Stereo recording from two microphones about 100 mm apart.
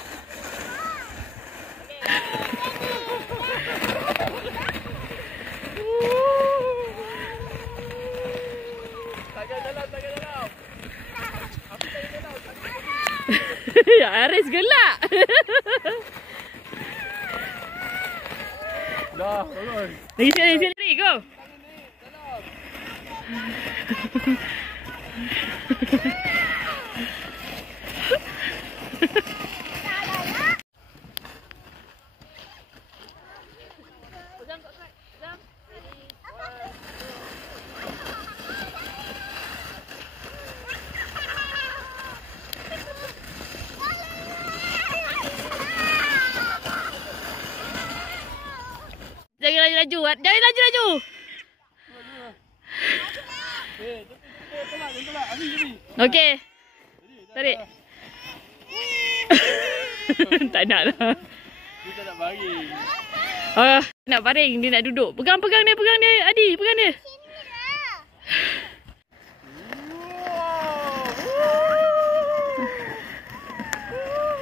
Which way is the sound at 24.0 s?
10° right (ahead or behind).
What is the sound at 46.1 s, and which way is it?
Baby cry, 30° right (ahead or behind).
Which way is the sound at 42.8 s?
25° right (ahead or behind).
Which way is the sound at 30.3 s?
Centre (ahead or behind).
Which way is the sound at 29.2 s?
35° right (ahead or behind).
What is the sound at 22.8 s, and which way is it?
Vehicle, 5° right (ahead or behind).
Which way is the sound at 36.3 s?
15° right (ahead or behind).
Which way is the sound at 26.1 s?
25° right (ahead or behind).